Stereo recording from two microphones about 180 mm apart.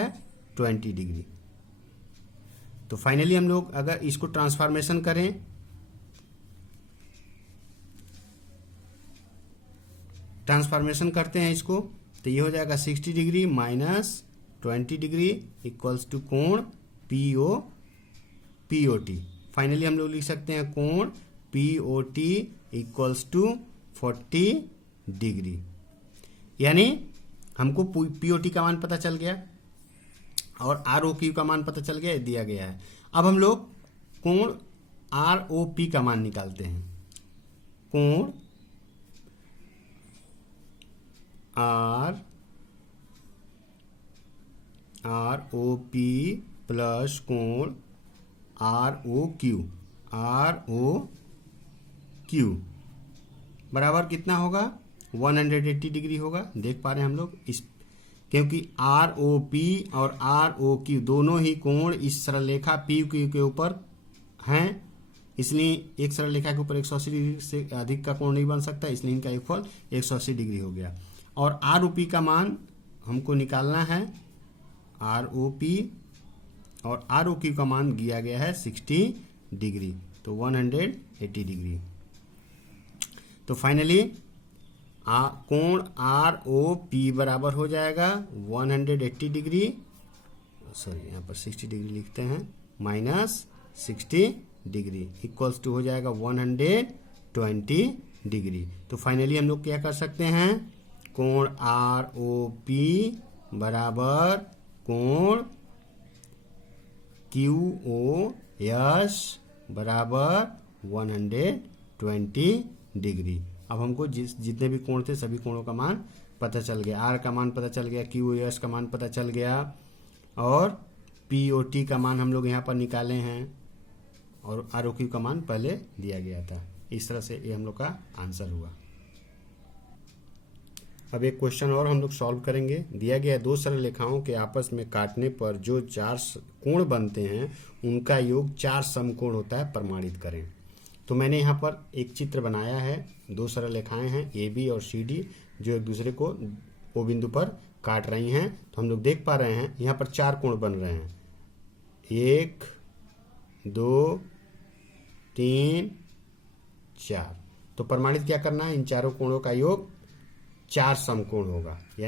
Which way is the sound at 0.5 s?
35° left (ahead or behind).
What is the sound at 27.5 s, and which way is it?
A man's voice, 35° left (ahead or behind).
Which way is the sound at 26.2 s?
40° left (ahead or behind).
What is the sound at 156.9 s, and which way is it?
Speech, 40° left (ahead or behind).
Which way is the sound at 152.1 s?
35° left (ahead or behind).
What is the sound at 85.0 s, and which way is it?
Speech, 40° left (ahead or behind).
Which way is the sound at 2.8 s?
40° left (ahead or behind).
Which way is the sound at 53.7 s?
40° left (ahead or behind).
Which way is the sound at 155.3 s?
40° left (ahead or behind).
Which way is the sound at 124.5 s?
40° left (ahead or behind).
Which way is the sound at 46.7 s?
40° left (ahead or behind).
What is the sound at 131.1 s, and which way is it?
Speech, 45° left (ahead or behind).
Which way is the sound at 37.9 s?
40° left (ahead or behind).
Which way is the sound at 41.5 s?
40° left (ahead or behind).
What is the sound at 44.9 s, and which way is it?
A man's voice, 40° left (ahead or behind).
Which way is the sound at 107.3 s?
35° left (ahead or behind).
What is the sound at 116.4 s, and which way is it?
Speech, 35° left (ahead or behind).